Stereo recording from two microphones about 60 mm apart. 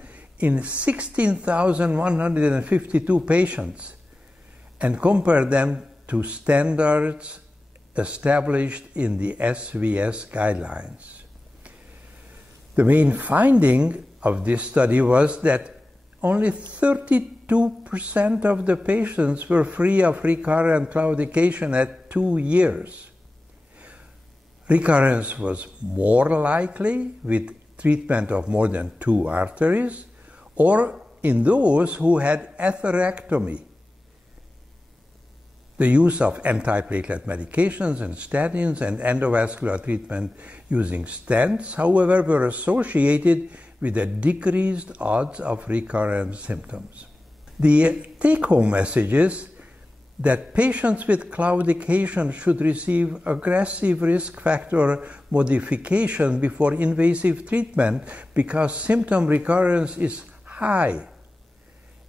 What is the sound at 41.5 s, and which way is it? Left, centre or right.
A man's voice, right.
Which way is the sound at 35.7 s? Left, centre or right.
Right.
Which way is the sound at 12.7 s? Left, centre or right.
Right.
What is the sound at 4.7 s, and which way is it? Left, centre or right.
Speech, right.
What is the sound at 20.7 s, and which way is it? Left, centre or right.
Speech, right.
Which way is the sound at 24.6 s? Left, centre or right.
Right.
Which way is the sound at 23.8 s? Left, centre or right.
Right.